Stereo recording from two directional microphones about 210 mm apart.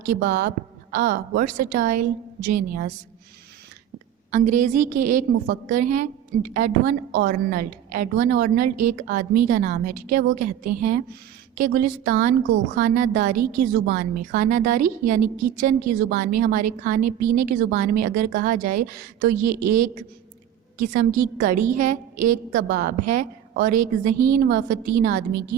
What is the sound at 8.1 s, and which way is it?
A woman's voice, 60° right (ahead or behind).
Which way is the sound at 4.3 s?
35° right (ahead or behind).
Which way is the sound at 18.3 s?
40° right (ahead or behind).